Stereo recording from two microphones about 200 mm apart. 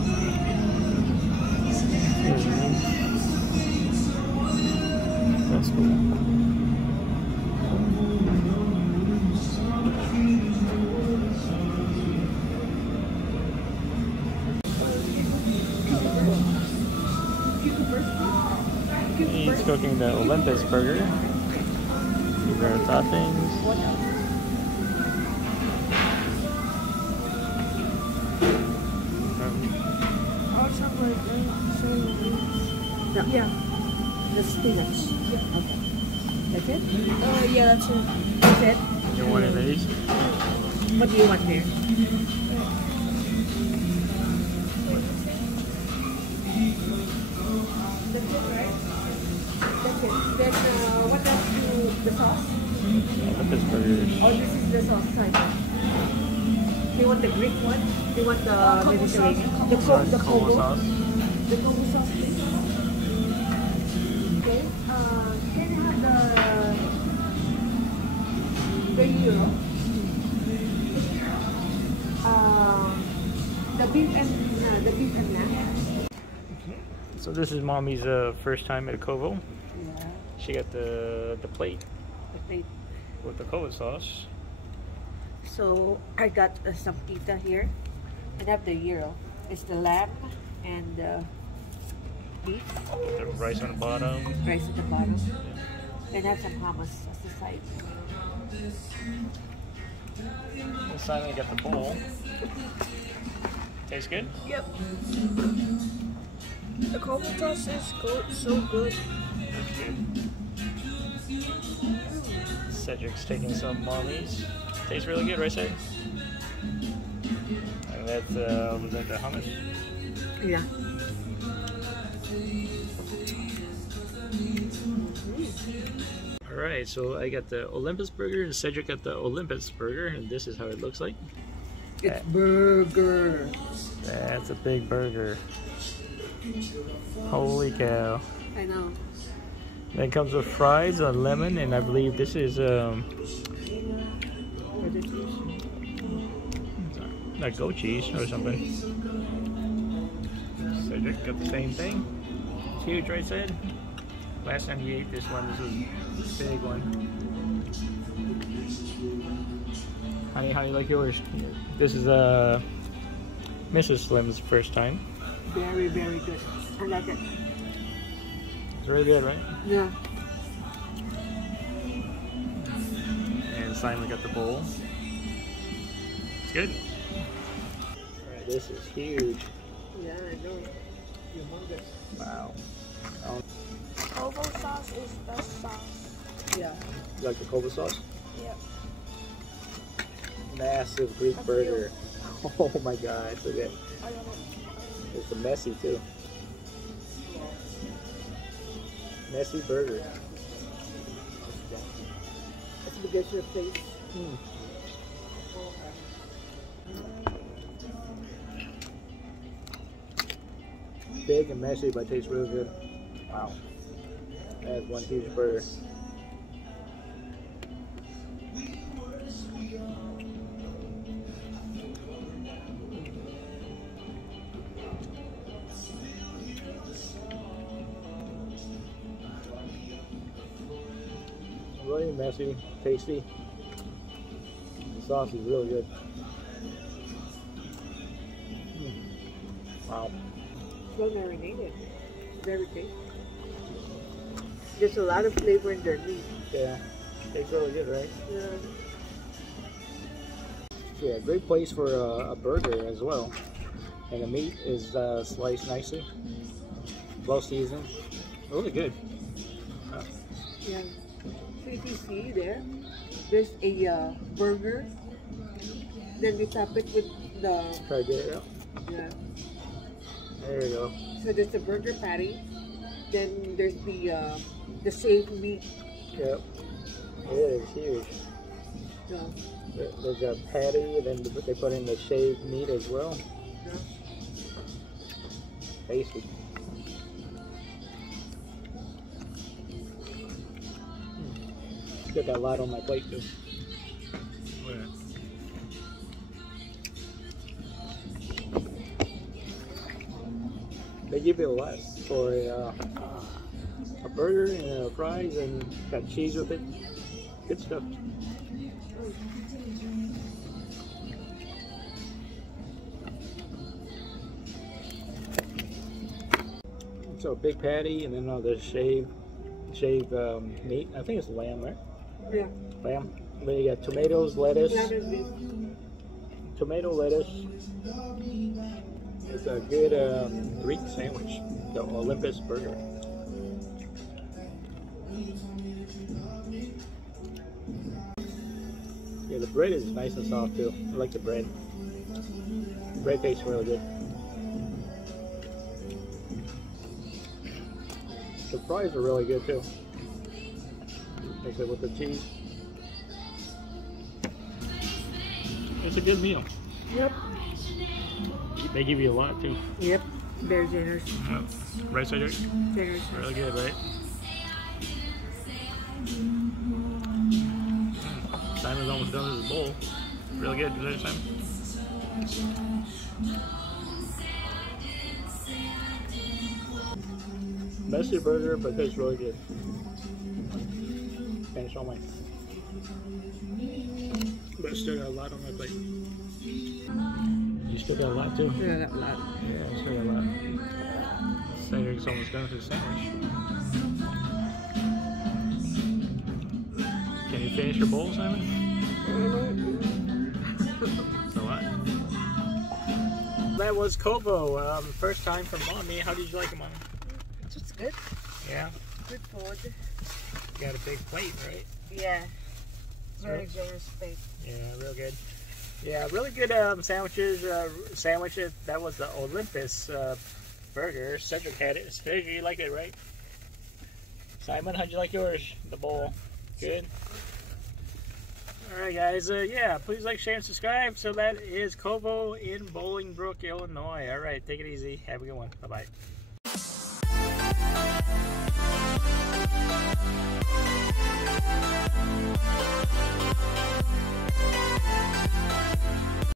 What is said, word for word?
That's cool. He's cooking the Olympus burger. These are toppings. No. Yeah. That's too much. Yeah. Okay. That's it? Uh, yeah, that's it. That's it? You want of these? What do you want there? That's it, right? That's it. Then, uh, what else do the sauce? Olympus burgers. Oh, this is the sauce type. Do you want the Greek one? Do you want the uh, Mediterranean? The Kobo the Kobo sauce? The Kobo sauce, please. Okay. Uh, can you have the the euro? Uh, the beef and no, the beef and lamb. So this is Mommy's uh, first time at Kobo. Yeah. She got the the plate. The plate with the Kobo sauce. So I got uh, some pita here. I have the gyro. It's the lamb and the beef. The rice on the bottom. Rice on the bottom. And I have some hummus as the side. And Simon got the bowl. Tastes good? Yep. The Kobo sauce is good, so good. That's good. Cedric's taking some Mommy's. Tastes really good, right, Cedric? And that's, uh, was that the hummus? Yeah. Mm-hmm. Alright, so I got the Olympus burger, and Cedric got the Olympus burger, and this is how it looks like. It's that, burger. That's a big burger. Holy cow. I know. Then it comes with fries, a lemon, and I believe this is um like goat cheese or something. Cedric got the same thing. It's huge, right, Ced? Last time he ate this one, this was a big one. Honey, how do you like yours? This is uh Missus Slim's first time. Very, very good. I like it. It's really good, right? Yeah. And Simon got the bowl. It's good. Alright, this is huge. Yeah, I know. Humongous. Wow. Um, Kobo sauce is best sauce. Yeah. You like the Kobo sauce? Yep. Massive Greek That's burger. You. Oh my god, look at it. I love it. It's a messy too. Messy burger. That's because your face. Mm. Big and messy, but tastes really good. Wow. That's one huge burger. Really messy, tasty. Sauce is really good. Mm. Wow. Well marinated. Very tasty. There's a lot of flavor in their meat. Yeah. Tastes really good, right? Yeah. Yeah, great place for a, a burger as well. And the meat is uh, sliced nicely. Well seasoned. Really good. Oh. Yeah. So if you see there, there's a uh, burger. Then we top it with the... Try to get it out. Yeah. There you go. So there's the burger patty. Then there's the uh, the shaved meat. Yep. Yeah, it's huge. Yeah. There's a patty, and then they put in the shaved meat as well. Yeah. Tasty. Mm. Got that lot on my plate too. Oh, yeah. They give you less for a, uh, a burger and a fries, and got cheese with it. Good stuff. So a big patty, and then uh, the shaved, shaved um, meat. I think it's lamb, right? Yeah. Lamb. Then you got tomatoes, lettuce. Tomato, lettuce. It's a good um, Greek sandwich, the Olympus burger. Yeah, the bread is nice and soft too. I like the bread. The bread tastes really good. The fries are really good too. Mix it with the cheese. It's a good meal. Yep. They give you a lot too. Yep, they're generous. Uh, right side, generous. Really good, right? Mm. Simon's almost done with his bowl. Really good, is that Simon? Messy burger, but tastes really good. Finish all mine. But I still got a lot on my plate. You still got a lot too? Yeah, I got a lot. Yeah, I still got a lot. Cedric's almost done with his sandwich. Can you finish your bowl, Simon? It's a lot. That was Kovo. Um, first time from Mommy. How did you like it, Mommy? It's good. Yeah? Good food. You got a big plate, right? Yeah. Very generous plate. Yeah, real good. Yeah, really good um, sandwiches. Uh, sandwiches. That was the Olympus uh, burger. Cedric had it. Cedric, you like it, right? Simon, how'd you like yours? The bowl. Good. All right, guys. Uh, yeah, please like, share, and subscribe. So that is Kovo in Bolingbrook, Illinois. All right, take it easy. Have a good one. Bye bye.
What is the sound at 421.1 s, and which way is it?
Speech, 30° left (ahead or behind).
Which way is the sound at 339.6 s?
Centre (ahead or behind).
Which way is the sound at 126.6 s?
Centre (ahead or behind).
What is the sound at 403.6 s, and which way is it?
Speech, 10° left (ahead or behind).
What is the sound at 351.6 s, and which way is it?
Speech, 5° right (ahead or behind).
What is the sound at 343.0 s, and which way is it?
Speech, centre (ahead or behind).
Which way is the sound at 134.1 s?
20° left (ahead or behind).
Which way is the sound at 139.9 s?
10° left (ahead or behind).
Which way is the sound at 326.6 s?
5° left (ahead or behind).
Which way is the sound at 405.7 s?
40° left (ahead or behind).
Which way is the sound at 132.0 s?
55° left (ahead or behind).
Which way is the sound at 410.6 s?
50° left (ahead or behind).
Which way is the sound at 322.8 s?
Centre (ahead or behind).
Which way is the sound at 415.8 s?
15° left (ahead or behind).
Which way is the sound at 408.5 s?
50° left (ahead or behind).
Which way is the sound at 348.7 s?
5° right (ahead or behind).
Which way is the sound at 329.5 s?
5° right (ahead or behind).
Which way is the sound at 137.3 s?
15° left (ahead or behind).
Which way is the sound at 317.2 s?
Centre (ahead or behind).